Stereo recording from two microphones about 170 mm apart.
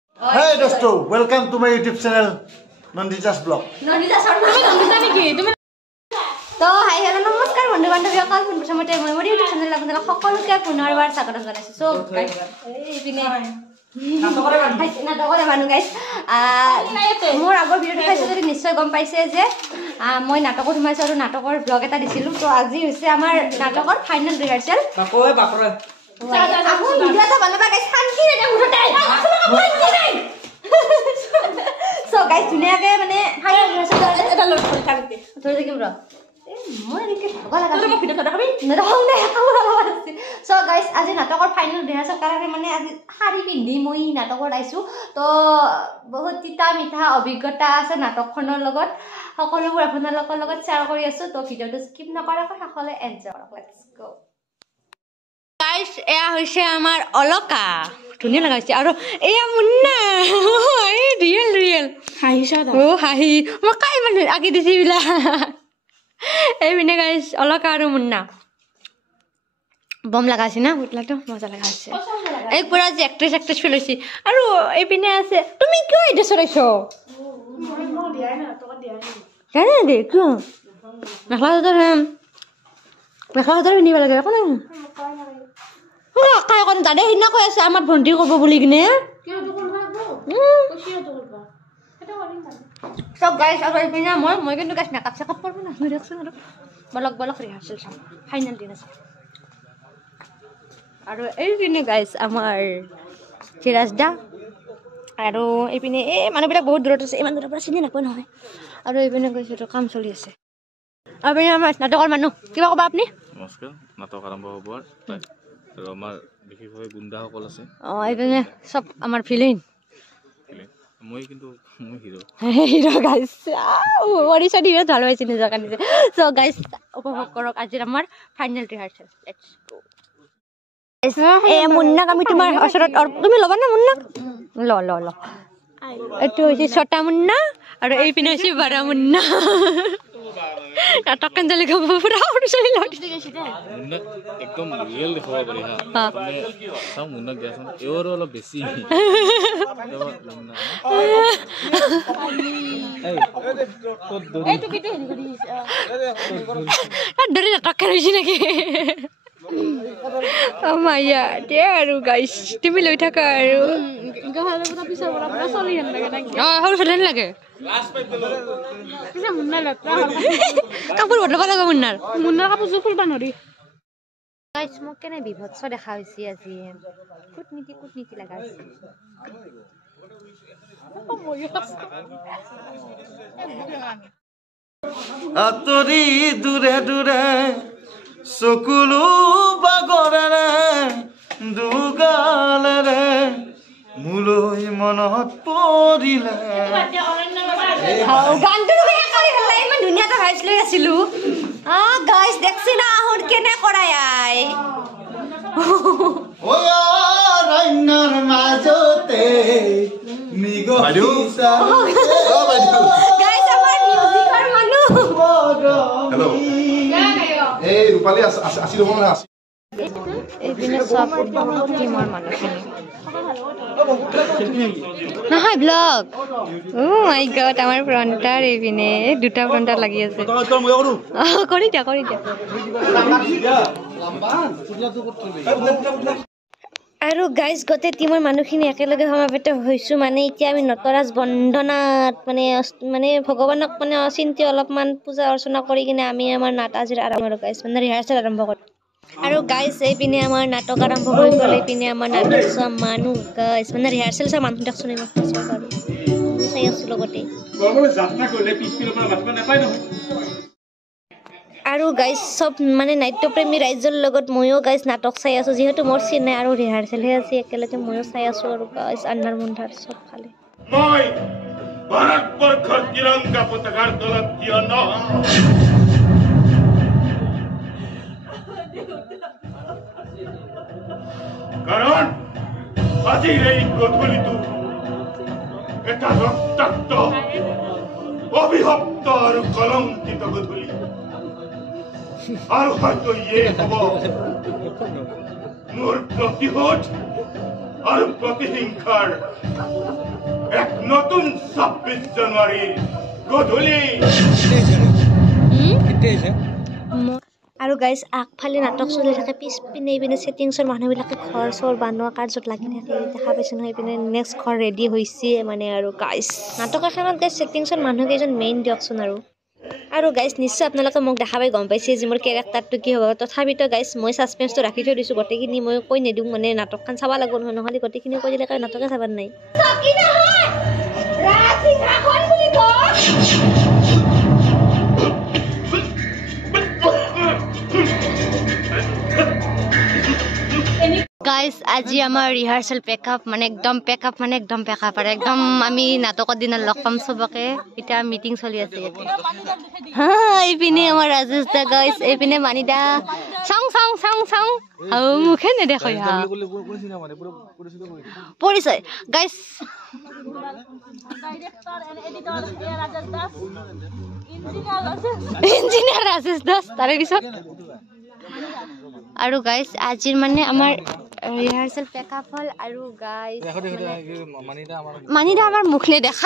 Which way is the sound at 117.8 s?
5° left (ahead or behind).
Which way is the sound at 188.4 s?
10° left (ahead or behind).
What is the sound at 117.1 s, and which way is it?
Speech, 20° left (ahead or behind).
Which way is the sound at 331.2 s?
40° left (ahead or behind).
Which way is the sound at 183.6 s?
60° left (ahead or behind).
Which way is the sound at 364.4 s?
25° left (ahead or behind).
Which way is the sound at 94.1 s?
Centre (ahead or behind).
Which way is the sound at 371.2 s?
25° left (ahead or behind).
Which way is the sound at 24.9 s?
55° left (ahead or behind).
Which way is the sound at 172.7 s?
40° left (ahead or behind).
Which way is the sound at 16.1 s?
Centre (ahead or behind).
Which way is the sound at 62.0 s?
65° left (ahead or behind).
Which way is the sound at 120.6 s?
Centre (ahead or behind).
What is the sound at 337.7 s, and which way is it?
Music, 30° left (ahead or behind).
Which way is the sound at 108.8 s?
25° right (ahead or behind).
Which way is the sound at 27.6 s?
20° right (ahead or behind).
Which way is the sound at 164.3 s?
15° right (ahead or behind).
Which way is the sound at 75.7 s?
5° left (ahead or behind).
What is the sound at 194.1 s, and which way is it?
Male singing, 10° left (ahead or behind).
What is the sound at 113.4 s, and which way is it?
A man's voice, 5° left (ahead or behind).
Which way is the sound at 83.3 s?
25° left (ahead or behind).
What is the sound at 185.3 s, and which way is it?
Mantra, 10° left (ahead or behind).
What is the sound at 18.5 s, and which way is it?
A woman's voice, centre (ahead or behind).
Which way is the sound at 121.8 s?
15° left (ahead or behind).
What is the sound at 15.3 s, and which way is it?
A woman's voice, 15° right (ahead or behind).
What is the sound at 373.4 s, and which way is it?
A man's voice, 50° right (ahead or behind).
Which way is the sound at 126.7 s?
20° right (ahead or behind).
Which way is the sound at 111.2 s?
10° right (ahead or behind).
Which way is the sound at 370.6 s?
45° left (ahead or behind).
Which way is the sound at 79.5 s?
15° left (ahead or behind).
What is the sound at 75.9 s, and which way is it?
Speech, 20° left (ahead or behind).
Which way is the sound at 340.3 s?
45° left (ahead or behind).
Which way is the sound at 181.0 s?
45° left (ahead or behind).